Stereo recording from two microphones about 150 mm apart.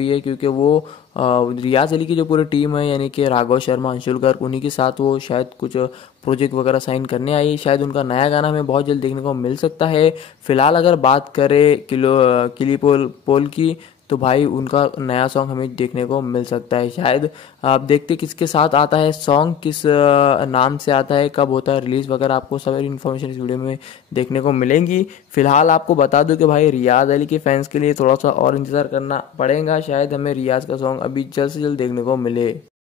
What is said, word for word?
है, क्योंकि वो रियाज अली की जो पूरी टीम है यानी कि राघव शर्मा, अंशुल गर्ग, उन्हीं के साथ वो शायद कुछ प्रोजेक्ट वगैरह साइन करने आई। शायद उनका नया गाना हमें बहुत जल्द देखने को मिल सकता है। फिलहाल अगर बात करें किलो किली पोल पोल की तो भाई उनका नया सॉन्ग हमें देखने को मिल सकता है। शायद आप देखते किसके साथ आता है सॉन्ग, किस नाम से आता है, कब होता है रिलीज़ वगैरह, आपको सारी इन्फॉर्मेशन इस वीडियो में देखने को मिलेंगी। फिलहाल आपको बता दूं कि भाई रियाज अली के फैंस के लिए थोड़ा सा और इंतज़ार करना पड़ेगा। शायद हमें रियाज का सॉन्ग अभी जल्द से जल्द देखने को मिले।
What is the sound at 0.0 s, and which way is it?
Speech, 35° left (ahead or behind).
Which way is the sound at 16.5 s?
35° left (ahead or behind).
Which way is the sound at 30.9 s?
30° left (ahead or behind).